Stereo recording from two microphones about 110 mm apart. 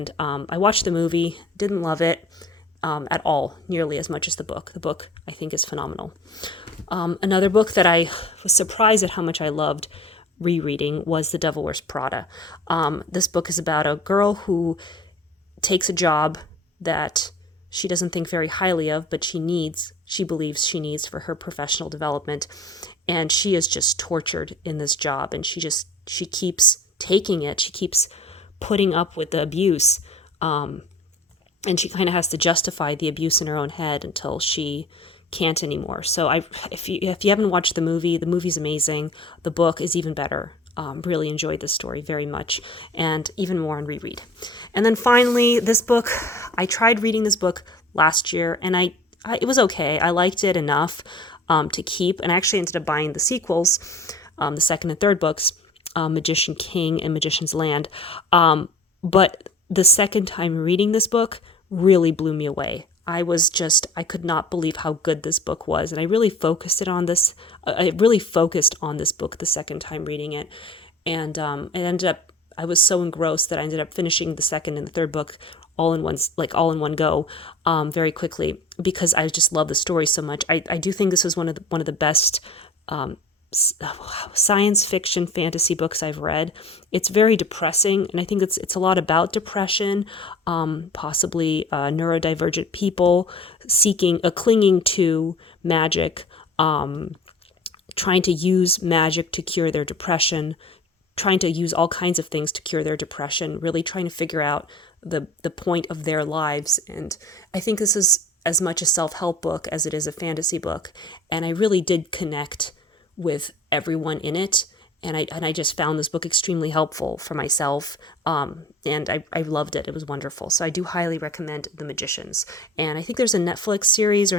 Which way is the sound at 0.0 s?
55° left (ahead or behind).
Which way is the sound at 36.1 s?
70° left (ahead or behind).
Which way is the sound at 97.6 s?
60° left (ahead or behind).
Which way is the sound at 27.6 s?
55° left (ahead or behind).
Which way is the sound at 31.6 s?
90° left.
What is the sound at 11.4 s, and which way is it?
Speech, 40° left (ahead or behind).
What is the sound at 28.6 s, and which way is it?
Speech, 85° left.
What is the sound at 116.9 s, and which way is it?
Speech, 30° left (ahead or behind).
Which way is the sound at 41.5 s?
55° left (ahead or behind).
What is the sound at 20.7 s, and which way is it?
Speech, 45° left (ahead or behind).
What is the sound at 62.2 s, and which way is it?
Speech, 55° left (ahead or behind).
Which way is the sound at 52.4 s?
25° left (ahead or behind).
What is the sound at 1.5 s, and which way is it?
Speech, 30° left (ahead or behind).